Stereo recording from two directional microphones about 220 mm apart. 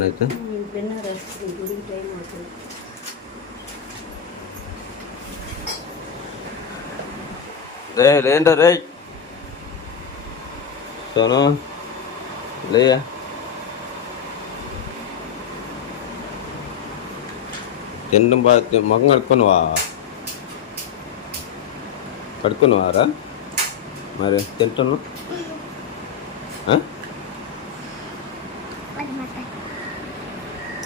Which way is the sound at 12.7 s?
20° left (ahead or behind).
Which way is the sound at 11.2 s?
20° left (ahead or behind).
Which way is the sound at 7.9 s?
15° left (ahead or behind).